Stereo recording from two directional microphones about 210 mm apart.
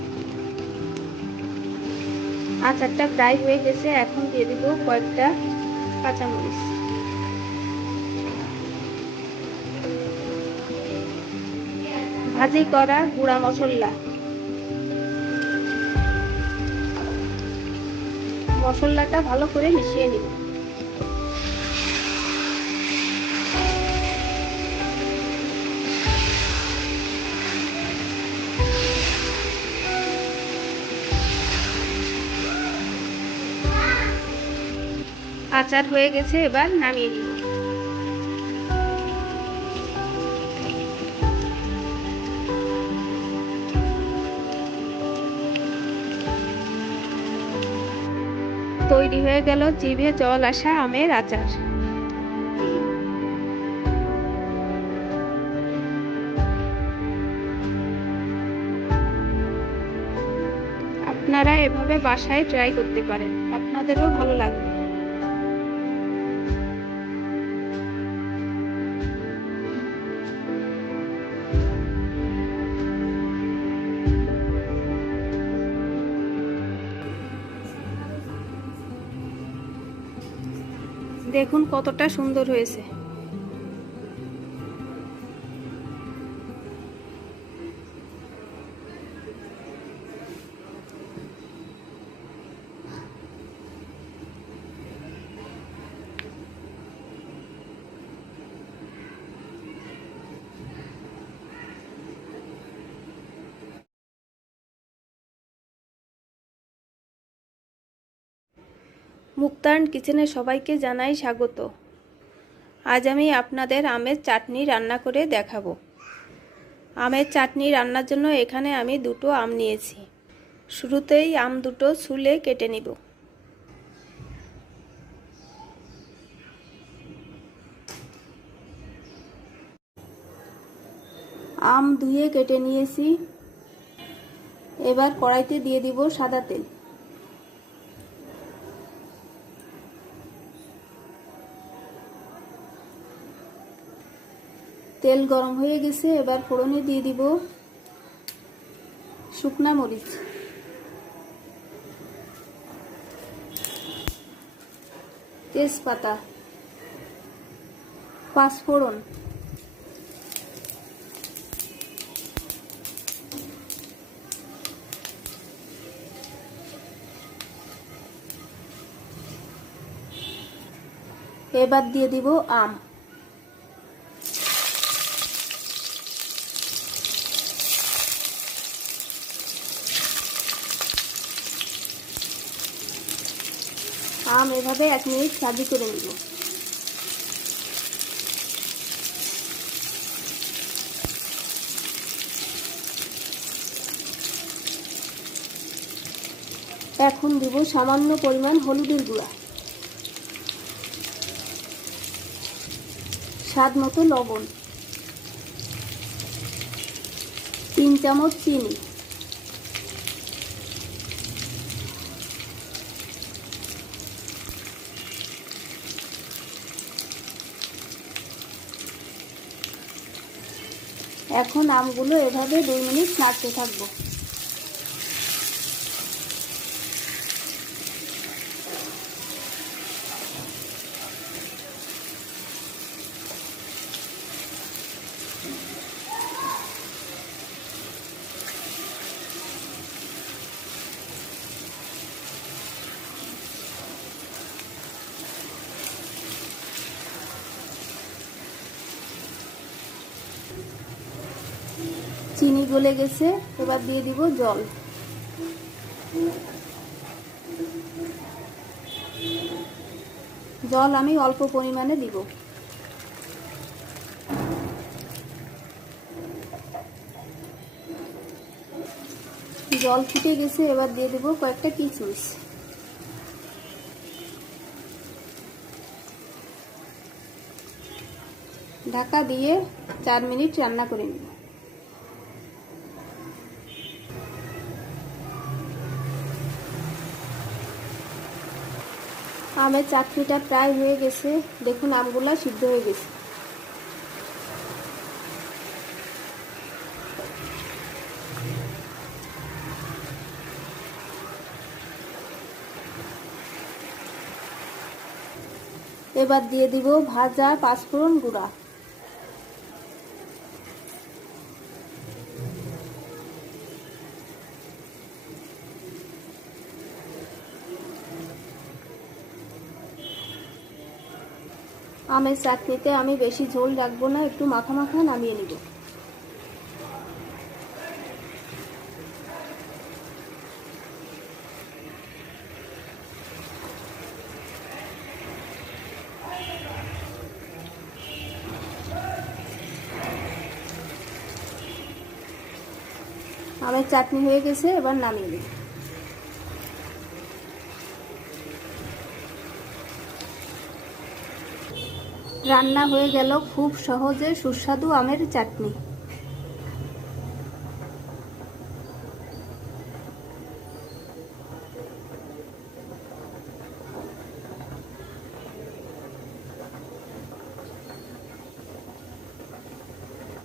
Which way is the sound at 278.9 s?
20° left (ahead or behind).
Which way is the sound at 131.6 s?
20° left (ahead or behind).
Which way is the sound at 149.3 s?
20° left (ahead or behind).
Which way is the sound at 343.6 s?
15° left (ahead or behind).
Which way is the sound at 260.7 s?
15° left (ahead or behind).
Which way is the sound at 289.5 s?
20° left (ahead or behind).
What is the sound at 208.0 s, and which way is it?
Speech, 20° left (ahead or behind).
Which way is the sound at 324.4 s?
20° left (ahead or behind).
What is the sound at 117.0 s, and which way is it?
A woman's voice, centre (ahead or behind).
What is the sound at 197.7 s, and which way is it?
Speech, 20° left (ahead or behind).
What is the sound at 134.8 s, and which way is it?
A woman's voice, 20° left (ahead or behind).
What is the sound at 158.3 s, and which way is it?
A woman's voice, 20° left (ahead or behind).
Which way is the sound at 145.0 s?
15° left (ahead or behind).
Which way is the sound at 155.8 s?
20° left (ahead or behind).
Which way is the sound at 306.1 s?
20° left (ahead or behind).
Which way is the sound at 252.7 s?
15° left (ahead or behind).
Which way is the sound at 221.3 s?
20° left (ahead or behind).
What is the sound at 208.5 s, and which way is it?
Speech, 15° left (ahead or behind).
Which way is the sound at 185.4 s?
25° left (ahead or behind).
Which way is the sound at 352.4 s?
10° left (ahead or behind).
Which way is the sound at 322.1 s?
20° left (ahead or behind).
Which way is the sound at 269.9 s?
15° left (ahead or behind).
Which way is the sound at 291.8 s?
20° left (ahead or behind).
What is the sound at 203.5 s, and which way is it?
Speech, 20° left (ahead or behind).